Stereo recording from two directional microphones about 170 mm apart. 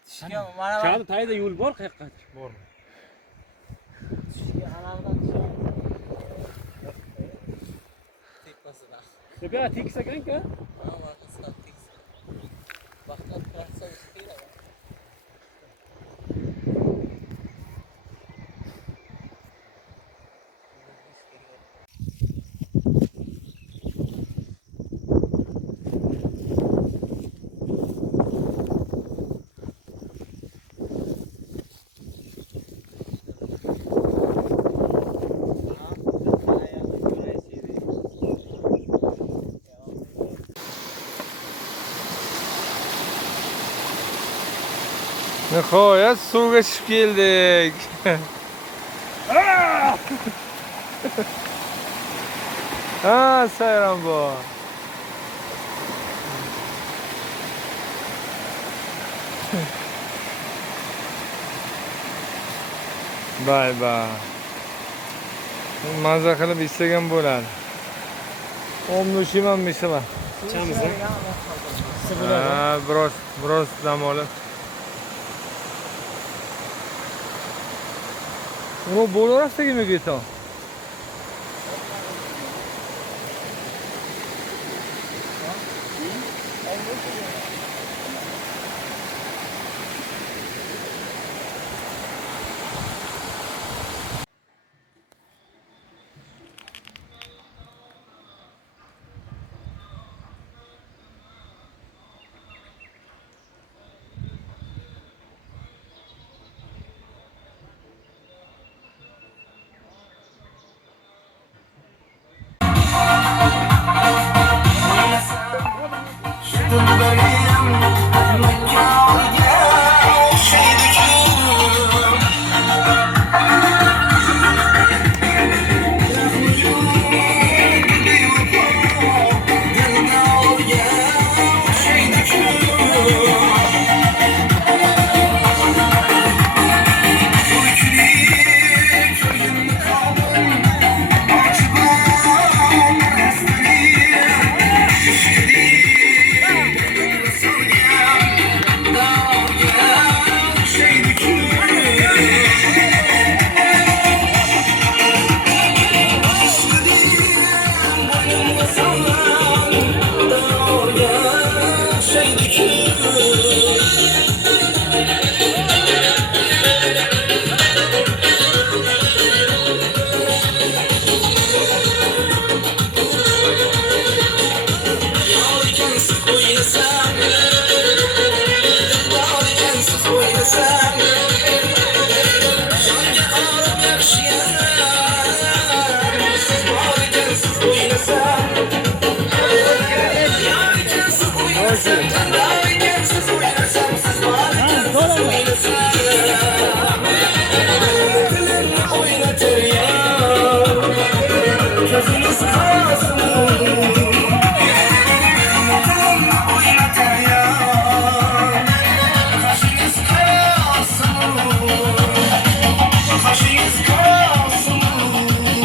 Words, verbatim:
Şahı tayda yol bor hakikat. Bor. Tişki analdan tişki. Tek basıda. Ne bir tek sakan ka? Allah kıskan tek. Baktan kırsa üstü ya. Nihoyat suvga chiqib keldik. Ha, sayran bu. Bay bay. Mazza qilib istagan bo'ladi. Omnushim misli. Chamiz. Ha, biroz, biroz dam olib. Onu boru arası gibi gitti.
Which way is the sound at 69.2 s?
20° left (ahead or behind).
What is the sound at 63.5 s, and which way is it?
Speech, 15° left (ahead or behind).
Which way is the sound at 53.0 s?
15° left (ahead or behind).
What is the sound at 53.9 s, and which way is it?
Speech, centre (ahead or behind).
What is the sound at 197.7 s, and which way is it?
Music, 15° right (ahead or behind).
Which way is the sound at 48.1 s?
Centre (ahead or behind).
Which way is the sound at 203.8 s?
15° right (ahead or behind).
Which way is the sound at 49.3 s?
Centre (ahead or behind).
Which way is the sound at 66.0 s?
5° left (ahead or behind).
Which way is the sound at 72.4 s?
10° left (ahead or behind).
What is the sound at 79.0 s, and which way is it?
Speech, 20° left (ahead or behind).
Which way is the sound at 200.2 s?
Centre (ahead or behind).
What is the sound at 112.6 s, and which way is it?
Music, centre (ahead or behind).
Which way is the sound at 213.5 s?
30° right (ahead or behind).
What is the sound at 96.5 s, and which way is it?
Music, 10° left (ahead or behind).